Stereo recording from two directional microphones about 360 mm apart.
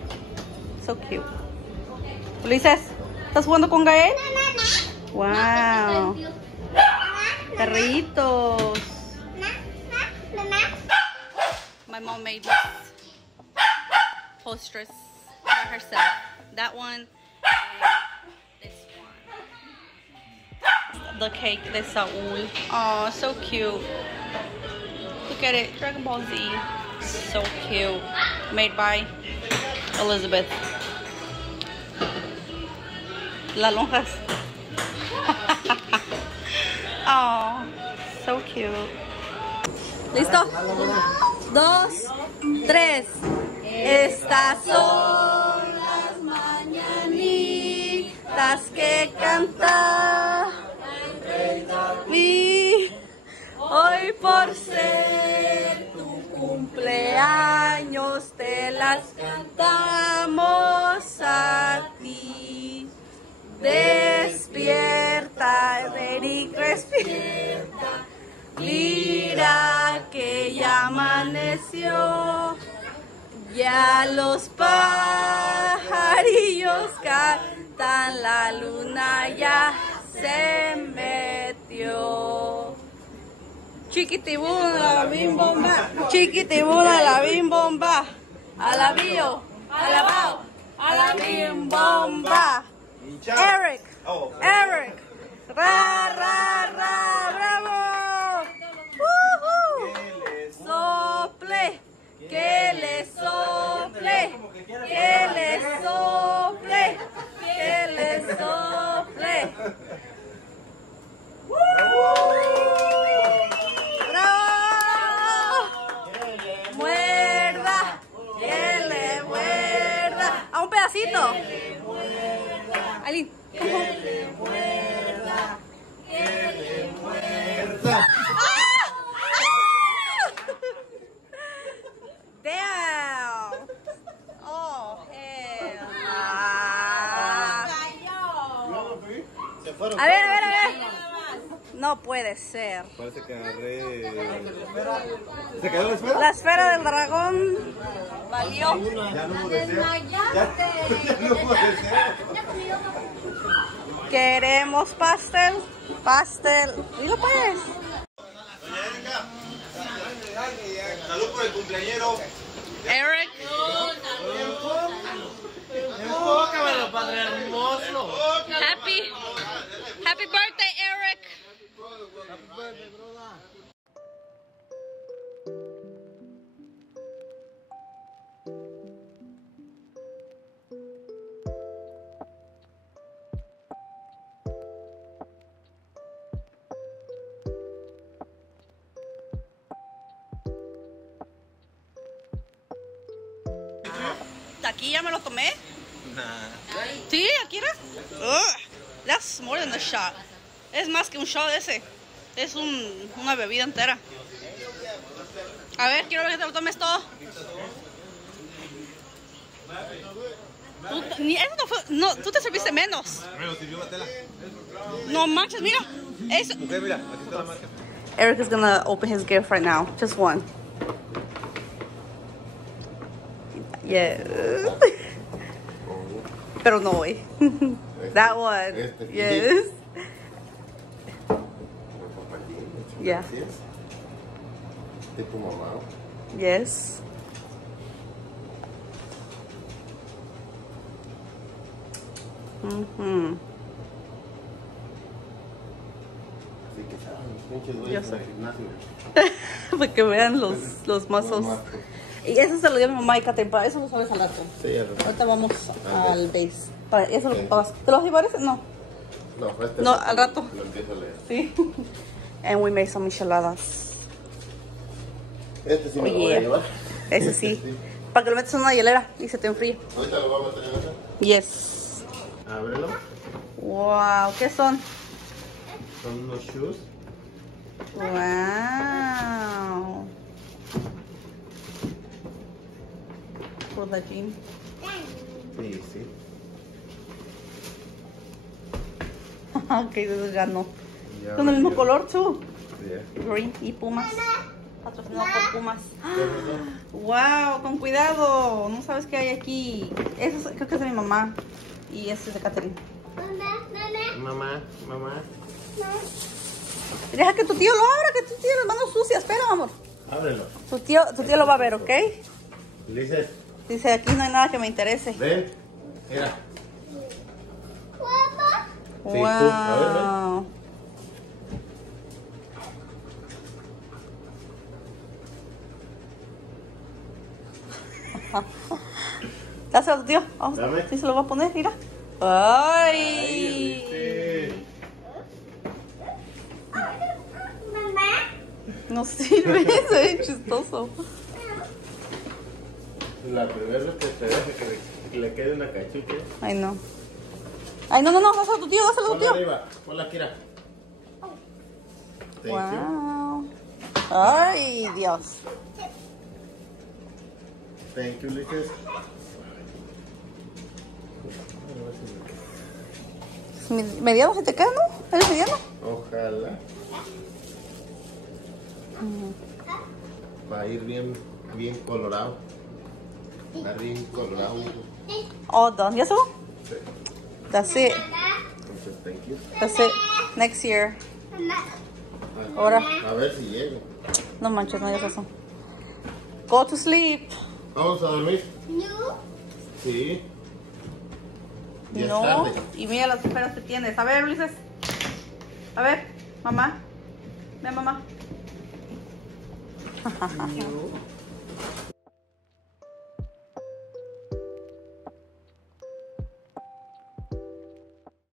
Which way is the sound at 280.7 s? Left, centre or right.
Centre.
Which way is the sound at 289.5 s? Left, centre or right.
Centre.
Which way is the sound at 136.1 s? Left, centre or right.
Centre.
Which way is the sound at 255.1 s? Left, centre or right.
Centre.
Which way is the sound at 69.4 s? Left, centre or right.
Centre.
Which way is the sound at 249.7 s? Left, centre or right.
Centre.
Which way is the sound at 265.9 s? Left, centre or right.
Centre.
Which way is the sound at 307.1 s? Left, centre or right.
Centre.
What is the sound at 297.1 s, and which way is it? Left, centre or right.
A woman's voice, centre.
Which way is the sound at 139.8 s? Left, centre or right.
Centre.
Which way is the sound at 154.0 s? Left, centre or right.
Centre.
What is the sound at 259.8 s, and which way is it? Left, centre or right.
A woman's voice, centre.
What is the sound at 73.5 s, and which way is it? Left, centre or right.
Female singing, centre.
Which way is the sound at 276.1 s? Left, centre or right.
Centre.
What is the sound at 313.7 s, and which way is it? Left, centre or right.
A woman's voice, centre.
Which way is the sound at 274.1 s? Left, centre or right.
Centre.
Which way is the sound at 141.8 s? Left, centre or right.
Centre.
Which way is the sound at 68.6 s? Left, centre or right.
Right.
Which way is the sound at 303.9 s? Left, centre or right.
Centre.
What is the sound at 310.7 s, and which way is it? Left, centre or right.
A woman's voice, centre.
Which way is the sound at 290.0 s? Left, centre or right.
Centre.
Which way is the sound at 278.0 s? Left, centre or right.
Centre.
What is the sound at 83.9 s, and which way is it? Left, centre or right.
A woman's voice, centre.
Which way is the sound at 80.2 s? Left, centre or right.
Centre.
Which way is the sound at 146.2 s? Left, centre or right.
Centre.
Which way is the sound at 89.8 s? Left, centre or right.
Centre.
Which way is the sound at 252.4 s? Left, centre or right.
Centre.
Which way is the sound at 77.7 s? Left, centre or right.
Centre.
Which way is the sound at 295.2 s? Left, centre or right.
Centre.